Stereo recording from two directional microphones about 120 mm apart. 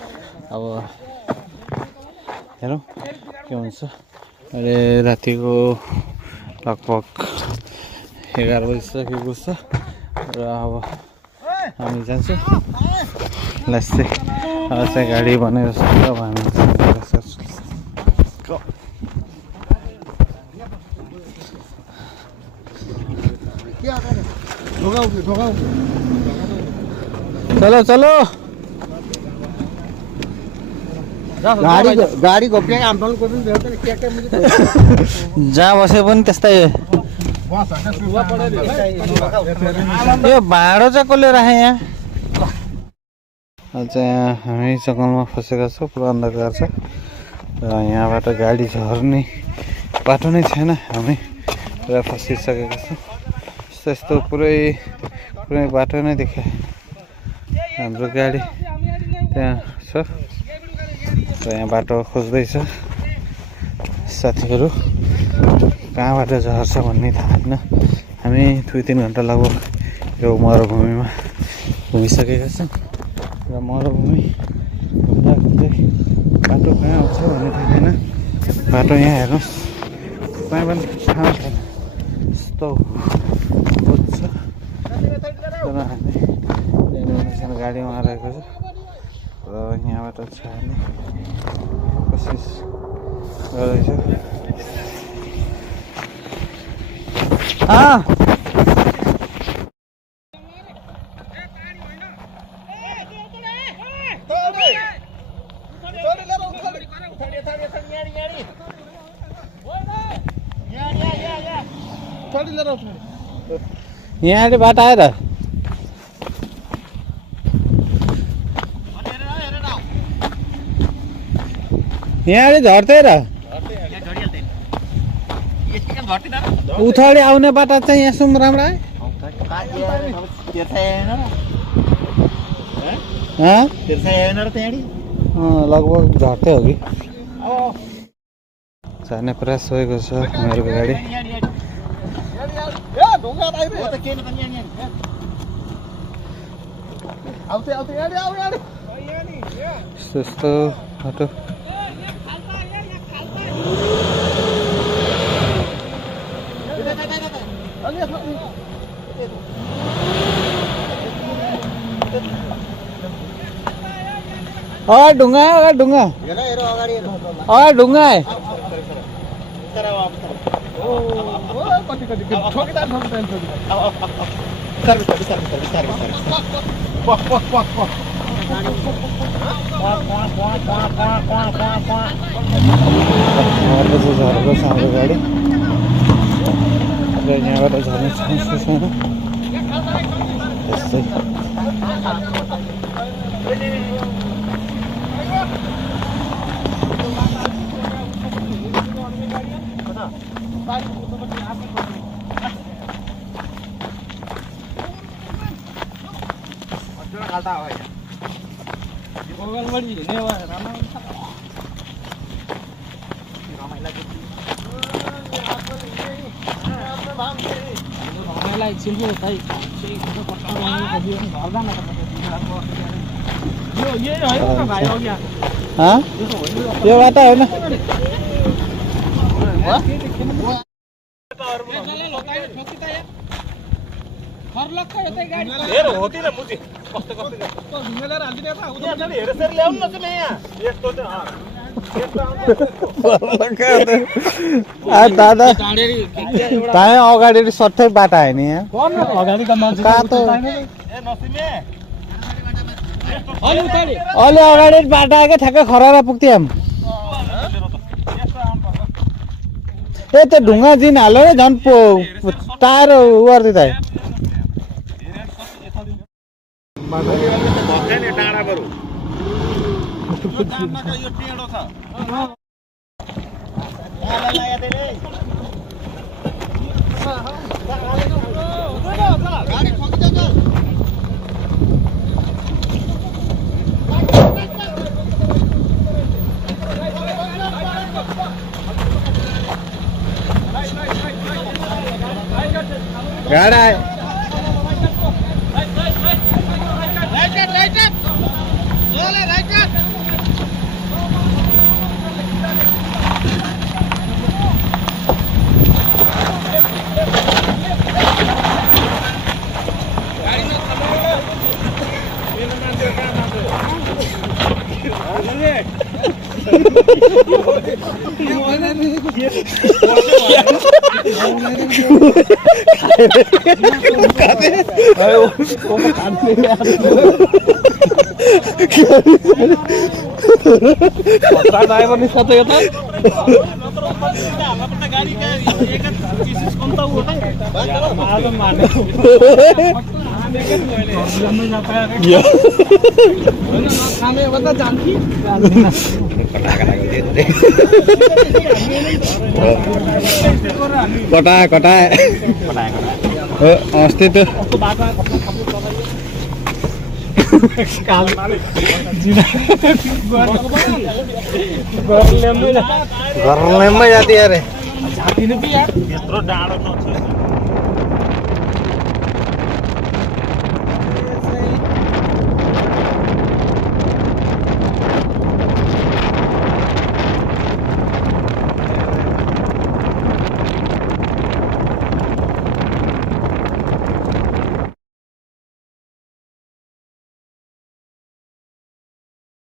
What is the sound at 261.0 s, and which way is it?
A man's voice, 60° left (ahead or behind).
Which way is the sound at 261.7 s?
45° left (ahead or behind).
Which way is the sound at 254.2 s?
60° left (ahead or behind).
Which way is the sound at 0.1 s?
30° right (ahead or behind).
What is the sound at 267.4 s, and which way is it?
Vehicle, 40° left (ahead or behind).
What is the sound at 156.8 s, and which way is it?
Sheep, 30° left (ahead or behind).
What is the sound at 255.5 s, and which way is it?
Speech, 40° left (ahead or behind).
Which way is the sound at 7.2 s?
45° right (ahead or behind).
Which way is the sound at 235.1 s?
40° left (ahead or behind).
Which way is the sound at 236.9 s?
5° left (ahead or behind).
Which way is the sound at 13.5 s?
25° right (ahead or behind).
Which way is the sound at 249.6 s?
30° left (ahead or behind).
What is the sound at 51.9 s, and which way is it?
Speech, centre (ahead or behind).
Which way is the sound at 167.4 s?
40° right (ahead or behind).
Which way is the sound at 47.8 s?
15° right (ahead or behind).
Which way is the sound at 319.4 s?
85° left.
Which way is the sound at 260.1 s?
35° left (ahead or behind).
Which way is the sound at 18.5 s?
65° right (ahead or behind).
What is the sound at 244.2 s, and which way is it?
Speech, 15° left (ahead or behind).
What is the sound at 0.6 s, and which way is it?
Speech, 45° right (ahead or behind).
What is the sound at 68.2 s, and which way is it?
Speech, 25° right (ahead or behind).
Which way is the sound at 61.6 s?
10° right (ahead or behind).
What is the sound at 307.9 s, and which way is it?
Pigeon, centre (ahead or behind).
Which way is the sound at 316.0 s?
70° left (ahead or behind).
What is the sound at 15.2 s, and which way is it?
Speech, 15° right (ahead or behind).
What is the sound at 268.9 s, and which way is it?
Vehicle, 5° right (ahead or behind).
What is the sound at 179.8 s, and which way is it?
Speech, 45° left (ahead or behind).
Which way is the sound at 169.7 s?
45° left (ahead or behind).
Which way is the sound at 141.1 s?
Centre (ahead or behind).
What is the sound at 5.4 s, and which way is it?
Speech, 25° right (ahead or behind).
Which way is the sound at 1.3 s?
15° left (ahead or behind).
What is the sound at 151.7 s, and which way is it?
Vehicle, 55° right (ahead or behind).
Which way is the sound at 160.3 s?
10° left (ahead or behind).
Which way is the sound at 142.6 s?
Centre (ahead or behind).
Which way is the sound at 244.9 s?
25° left (ahead or behind).